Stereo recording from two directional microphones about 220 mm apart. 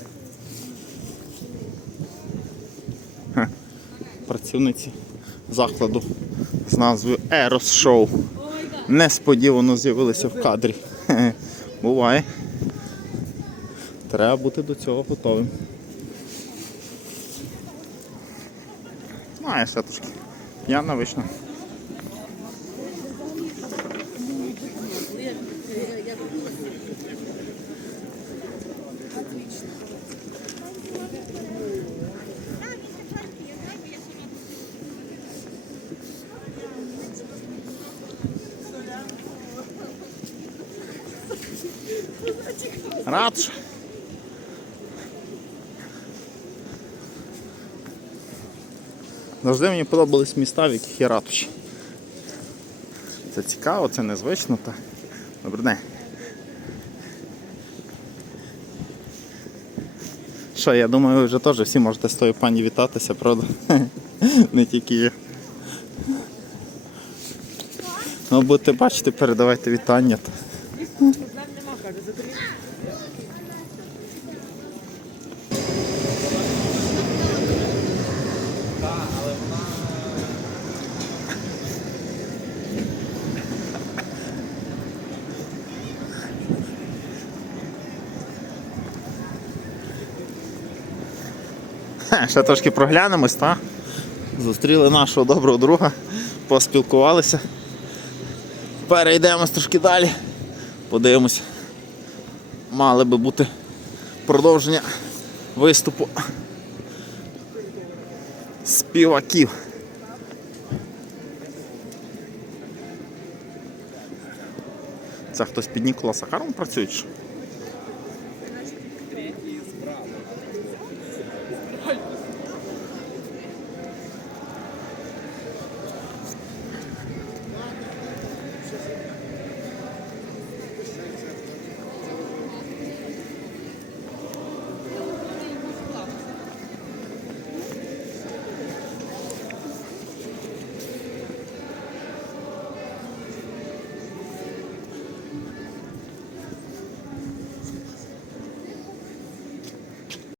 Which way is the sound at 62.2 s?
35° left (ahead or behind).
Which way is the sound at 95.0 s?
20° left (ahead or behind).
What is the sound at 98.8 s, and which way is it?
A man's voice, 25° left (ahead or behind).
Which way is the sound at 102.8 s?
20° left (ahead or behind).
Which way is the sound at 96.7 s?
35° left (ahead or behind).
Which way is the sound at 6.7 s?
15° left (ahead or behind).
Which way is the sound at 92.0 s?
15° left (ahead or behind).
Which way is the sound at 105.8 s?
5° left (ahead or behind).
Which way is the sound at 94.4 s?
40° left (ahead or behind).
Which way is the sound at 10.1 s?
25° left (ahead or behind).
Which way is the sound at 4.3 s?
30° left (ahead or behind).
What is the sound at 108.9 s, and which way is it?
Speech, 10° left (ahead or behind).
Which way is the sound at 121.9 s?
25° right (ahead or behind).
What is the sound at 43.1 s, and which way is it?
Speech, 10° left (ahead or behind).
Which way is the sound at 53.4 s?
15° left (ahead or behind).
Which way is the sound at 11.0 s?
15° left (ahead or behind).